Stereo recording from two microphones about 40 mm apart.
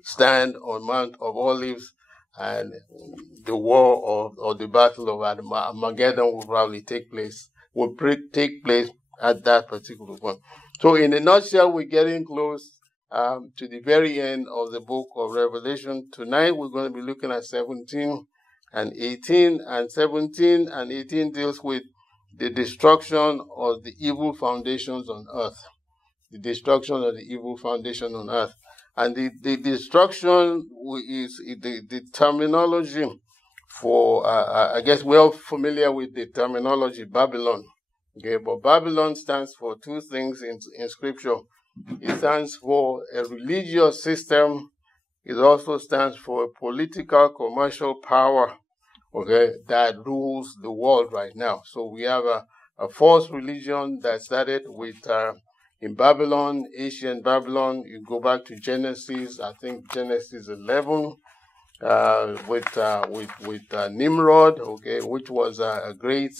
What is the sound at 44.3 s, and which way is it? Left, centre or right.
Speech, left.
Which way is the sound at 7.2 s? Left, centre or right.
Centre.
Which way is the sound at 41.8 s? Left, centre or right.
Centre.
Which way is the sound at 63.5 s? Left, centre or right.
Left.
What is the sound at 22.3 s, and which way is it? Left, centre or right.
Speech, left.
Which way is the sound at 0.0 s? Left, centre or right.
Left.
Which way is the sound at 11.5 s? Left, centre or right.
Centre.